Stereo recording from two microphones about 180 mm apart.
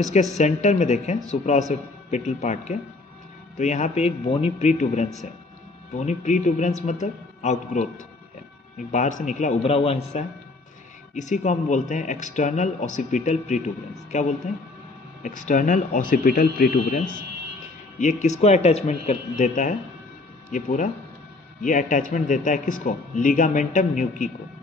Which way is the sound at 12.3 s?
40° left (ahead or behind).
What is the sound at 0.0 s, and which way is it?
A man's voice, 40° left (ahead or behind).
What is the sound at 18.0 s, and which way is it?
Speech, 40° left (ahead or behind).